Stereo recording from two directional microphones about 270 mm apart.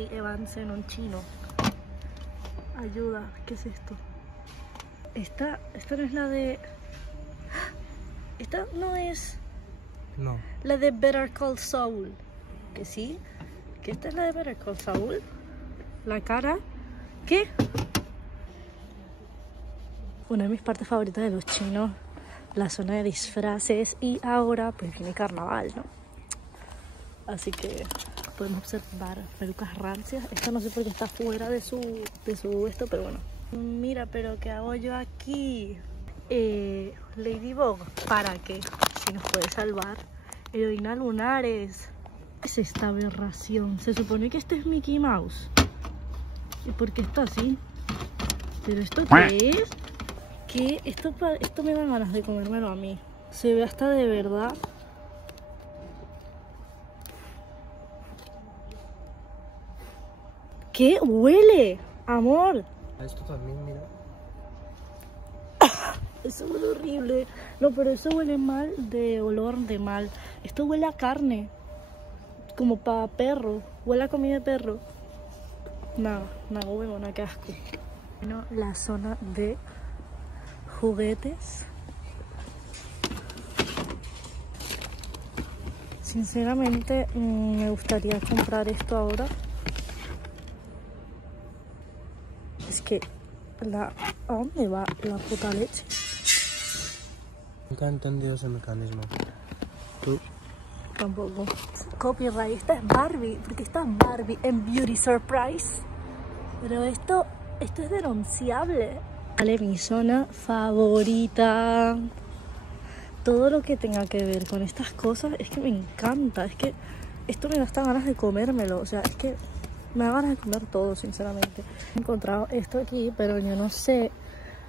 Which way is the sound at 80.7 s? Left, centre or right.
Centre.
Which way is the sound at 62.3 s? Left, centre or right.
Centre.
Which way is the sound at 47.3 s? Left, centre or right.
Centre.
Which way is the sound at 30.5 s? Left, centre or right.
Centre.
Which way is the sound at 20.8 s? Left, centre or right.
Centre.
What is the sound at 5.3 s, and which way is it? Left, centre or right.
Speech, centre.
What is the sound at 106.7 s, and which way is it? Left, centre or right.
Speech, centre.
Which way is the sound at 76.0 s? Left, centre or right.
Centre.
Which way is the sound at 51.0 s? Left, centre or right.
Centre.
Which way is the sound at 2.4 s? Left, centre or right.
Centre.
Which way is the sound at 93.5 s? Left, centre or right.
Centre.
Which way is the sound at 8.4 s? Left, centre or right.
Centre.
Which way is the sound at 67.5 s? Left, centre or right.
Centre.